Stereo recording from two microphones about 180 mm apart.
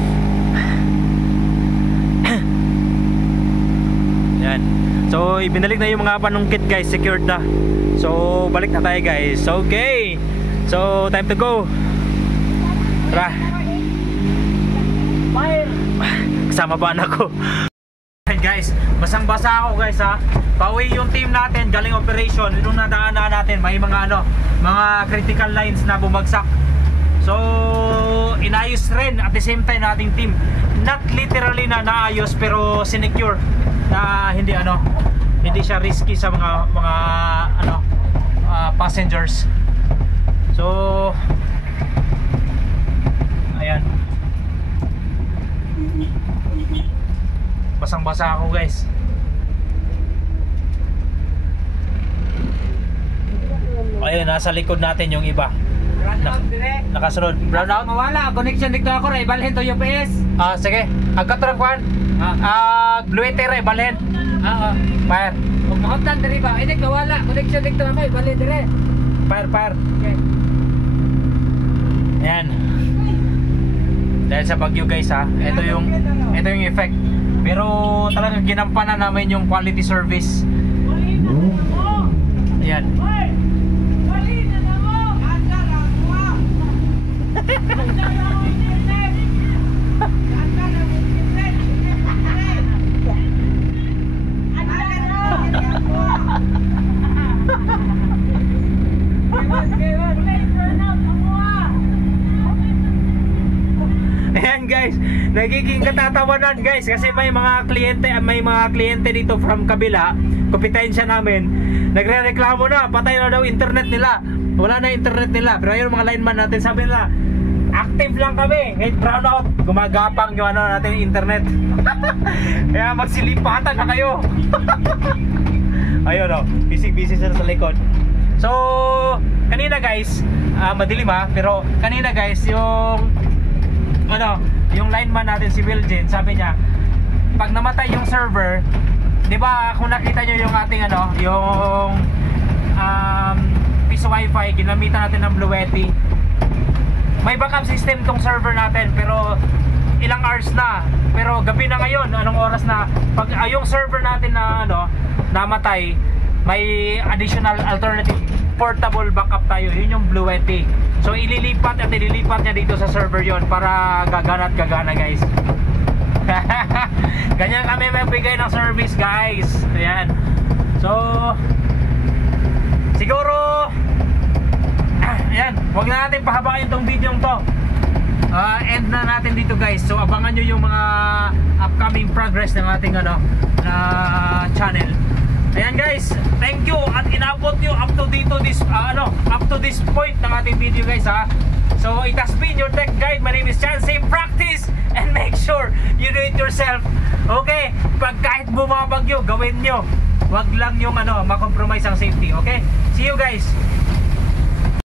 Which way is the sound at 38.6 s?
Centre (ahead or behind).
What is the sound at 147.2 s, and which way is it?
Speech, 10° left (ahead or behind).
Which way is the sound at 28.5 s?
5° right (ahead or behind).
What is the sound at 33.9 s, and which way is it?
Speech, 5° right (ahead or behind).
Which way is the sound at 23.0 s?
Centre (ahead or behind).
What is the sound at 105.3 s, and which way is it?
Speech, 55° right (ahead or behind).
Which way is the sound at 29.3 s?
10° left (ahead or behind).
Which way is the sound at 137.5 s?
10° left (ahead or behind).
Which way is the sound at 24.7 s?
5° right (ahead or behind).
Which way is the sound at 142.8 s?
15° left (ahead or behind).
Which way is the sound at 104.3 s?
55° right (ahead or behind).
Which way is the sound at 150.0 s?
5° left (ahead or behind).